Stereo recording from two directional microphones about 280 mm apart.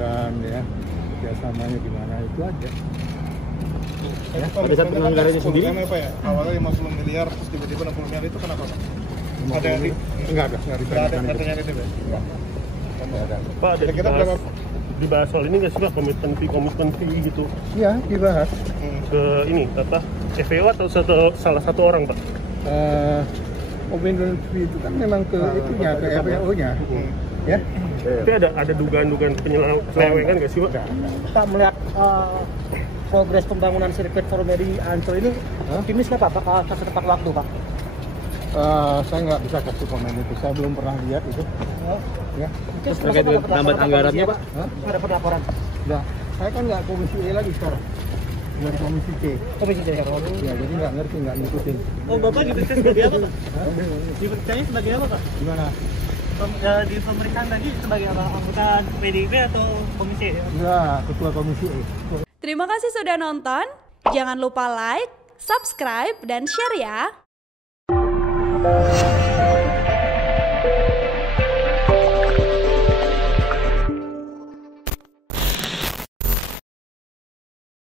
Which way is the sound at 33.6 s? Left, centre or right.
Right.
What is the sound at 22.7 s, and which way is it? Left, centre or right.
Speech, centre.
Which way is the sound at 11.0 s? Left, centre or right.
Right.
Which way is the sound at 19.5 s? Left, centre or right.
Right.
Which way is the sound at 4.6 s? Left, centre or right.
Centre.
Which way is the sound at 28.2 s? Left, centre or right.
Right.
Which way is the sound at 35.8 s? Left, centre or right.
Right.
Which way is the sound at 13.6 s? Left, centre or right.
Right.